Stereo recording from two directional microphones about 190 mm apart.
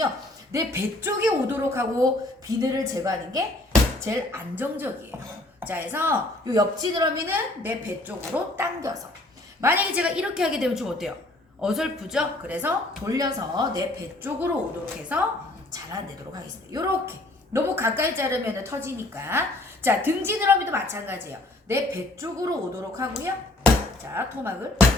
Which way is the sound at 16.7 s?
15° right (ahead or behind).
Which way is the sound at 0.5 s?
10° right (ahead or behind).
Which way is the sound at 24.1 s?
10° right (ahead or behind).